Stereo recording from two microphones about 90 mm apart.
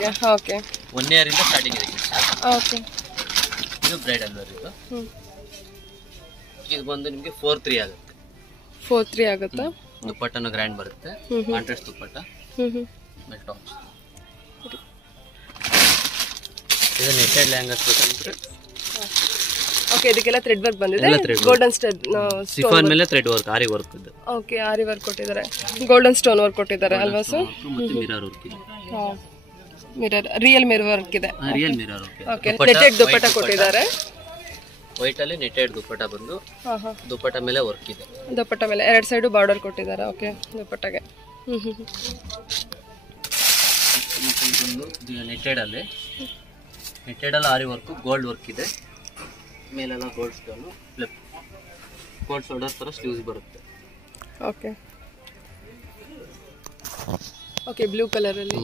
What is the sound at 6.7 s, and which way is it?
A man's voice, 15° left (ahead or behind).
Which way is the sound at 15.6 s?
25° right (ahead or behind).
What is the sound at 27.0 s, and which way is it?
Speech, 20° left (ahead or behind).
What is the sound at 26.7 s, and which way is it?
Speech, 5° left (ahead or behind).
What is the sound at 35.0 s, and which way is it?
Speech, 10° left (ahead or behind).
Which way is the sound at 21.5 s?
25° left (ahead or behind).